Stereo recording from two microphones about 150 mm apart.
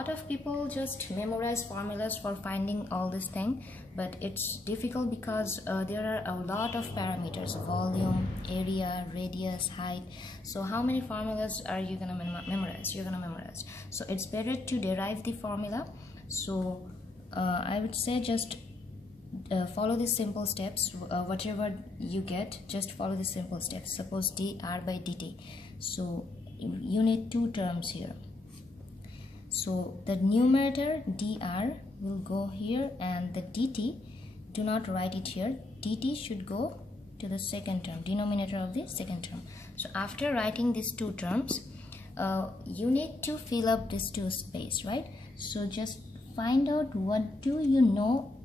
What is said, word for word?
A lot of people just memorize formulas for finding all this thing, but it's difficult because uh, there are a lot of parameters: volume, area, radius, height. So how many formulas are you gonna mem memorize? You're gonna memorize. So it's better to derive the formula. So uh, I would say just uh, follow these simple steps. Uh, whatever you get, just follow the simple steps. Suppose dr by dt. So you need two terms here. So the numerator dr will go here, and the dt, do not write it here. Dt should go to the second term, denominator of the second term. So after writing these two terms, uh, you need to fill up this two space, right? So just find out what do you know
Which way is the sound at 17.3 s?
35° left (ahead or behind).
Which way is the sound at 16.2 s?
20° left (ahead or behind).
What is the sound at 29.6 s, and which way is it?
A woman's voice, 40° left (ahead or behind).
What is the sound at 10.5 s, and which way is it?
A woman's voice, 15° left (ahead or behind).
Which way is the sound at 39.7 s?
10° left (ahead or behind).